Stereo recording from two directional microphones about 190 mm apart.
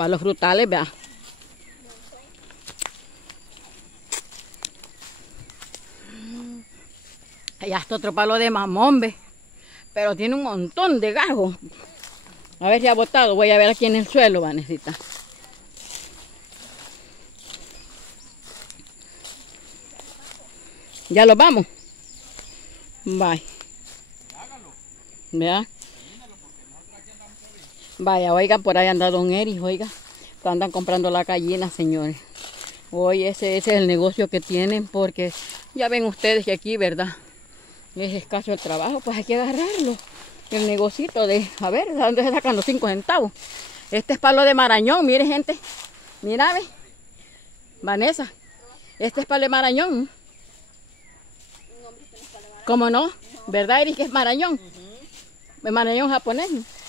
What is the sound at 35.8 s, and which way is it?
Speech, centre (ahead or behind).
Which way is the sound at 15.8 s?
35° left (ahead or behind).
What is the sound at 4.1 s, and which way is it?
Walk, 35° left (ahead or behind).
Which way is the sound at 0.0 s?
25° left (ahead or behind).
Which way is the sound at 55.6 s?
20° left (ahead or behind).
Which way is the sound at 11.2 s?
20° left (ahead or behind).